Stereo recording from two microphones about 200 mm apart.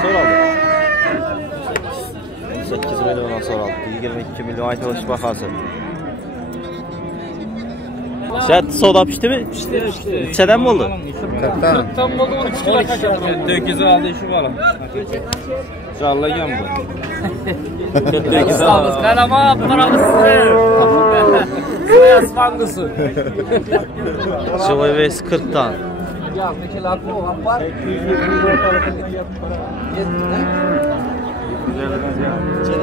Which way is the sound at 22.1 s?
10° left (ahead or behind).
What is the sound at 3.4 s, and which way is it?
Speech, 20° left (ahead or behind).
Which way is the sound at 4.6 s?
10° left (ahead or behind).